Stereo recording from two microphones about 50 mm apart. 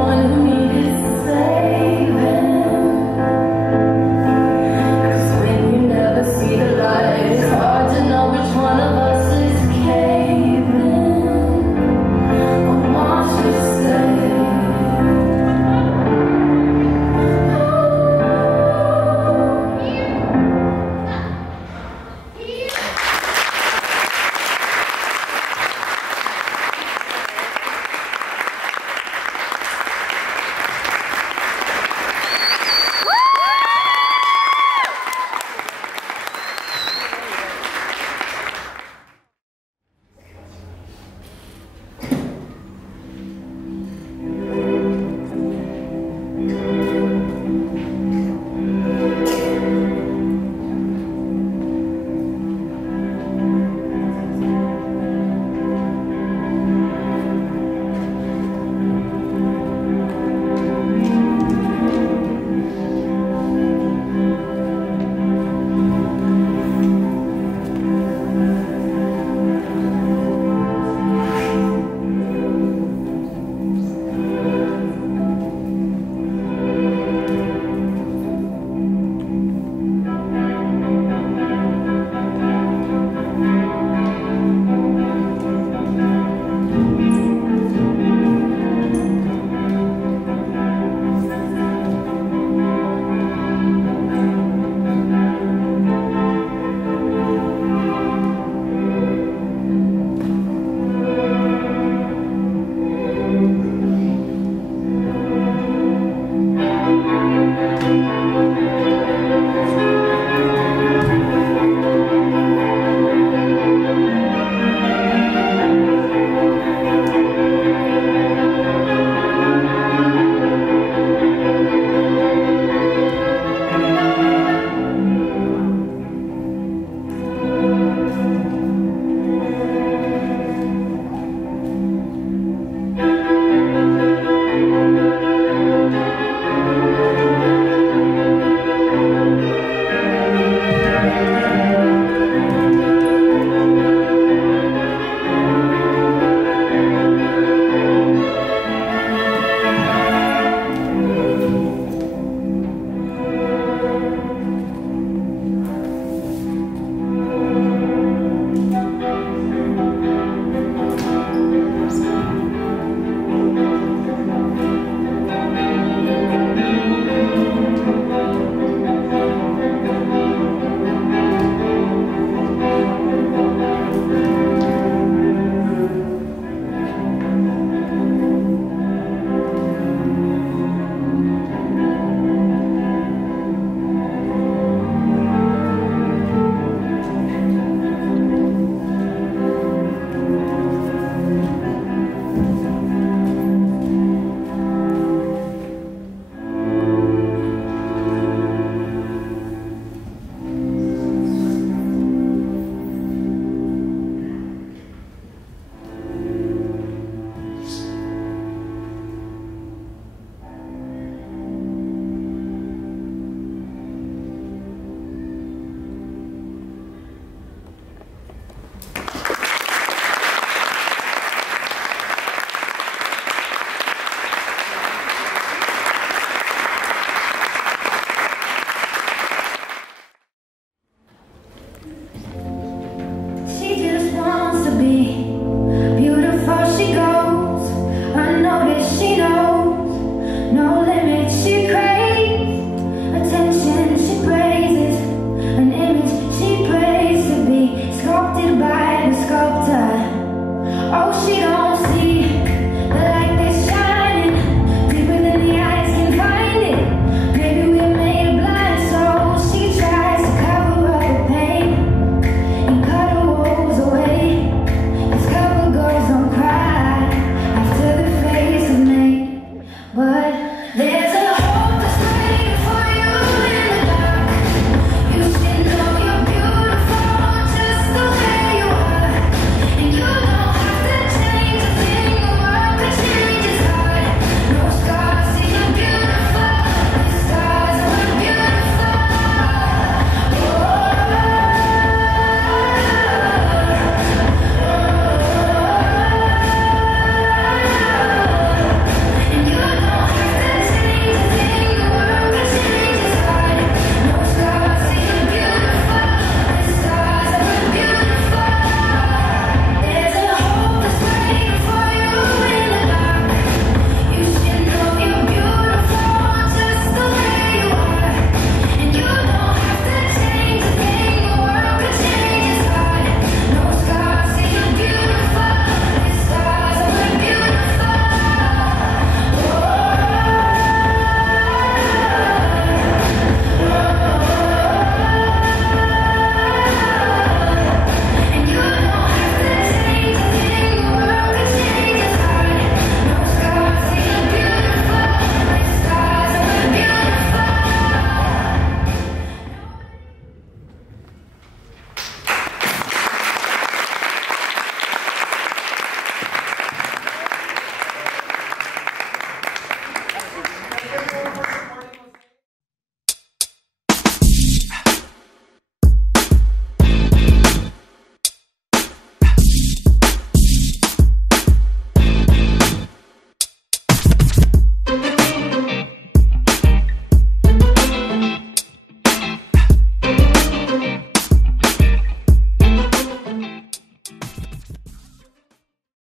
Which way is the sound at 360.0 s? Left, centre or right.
Centre.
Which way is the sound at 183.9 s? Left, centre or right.
Centre.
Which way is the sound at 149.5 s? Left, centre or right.
Left.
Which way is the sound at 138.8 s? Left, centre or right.
Centre.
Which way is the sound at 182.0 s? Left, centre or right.
Centre.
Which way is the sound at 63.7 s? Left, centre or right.
Centre.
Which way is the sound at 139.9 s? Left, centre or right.
Left.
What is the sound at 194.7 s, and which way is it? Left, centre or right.
Music, centre.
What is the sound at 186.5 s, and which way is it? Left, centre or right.
Music, centre.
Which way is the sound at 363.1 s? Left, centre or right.
Centre.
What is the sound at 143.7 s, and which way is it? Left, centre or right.
Music, left.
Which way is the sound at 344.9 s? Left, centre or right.
Left.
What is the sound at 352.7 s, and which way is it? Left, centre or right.
Applause, centre.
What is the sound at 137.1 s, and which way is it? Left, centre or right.
Music, left.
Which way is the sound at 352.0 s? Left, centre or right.
Right.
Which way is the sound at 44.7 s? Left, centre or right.
Centre.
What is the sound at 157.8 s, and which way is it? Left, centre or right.
Music, centre.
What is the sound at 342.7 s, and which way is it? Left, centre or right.
Music, left.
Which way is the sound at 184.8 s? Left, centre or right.
Centre.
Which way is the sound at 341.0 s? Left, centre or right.
Left.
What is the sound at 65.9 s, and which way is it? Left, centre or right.
Music, centre.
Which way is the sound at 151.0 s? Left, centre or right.
Centre.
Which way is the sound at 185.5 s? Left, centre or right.
Left.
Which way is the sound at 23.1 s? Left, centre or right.
Centre.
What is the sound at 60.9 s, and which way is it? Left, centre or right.
Music, centre.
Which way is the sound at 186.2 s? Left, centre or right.
Centre.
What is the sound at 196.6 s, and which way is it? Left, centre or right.
Music, centre.